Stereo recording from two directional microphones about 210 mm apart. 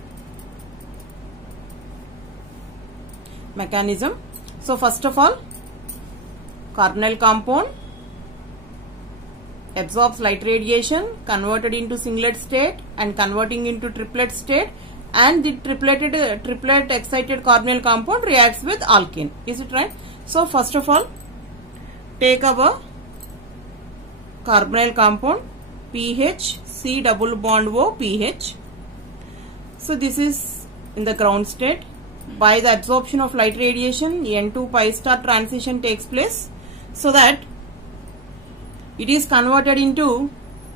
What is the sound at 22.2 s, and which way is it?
A woman's voice, 35° right (ahead or behind).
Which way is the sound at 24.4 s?
25° right (ahead or behind).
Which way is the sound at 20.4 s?
25° right (ahead or behind).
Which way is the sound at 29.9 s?
25° right (ahead or behind).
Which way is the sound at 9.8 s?
25° right (ahead or behind).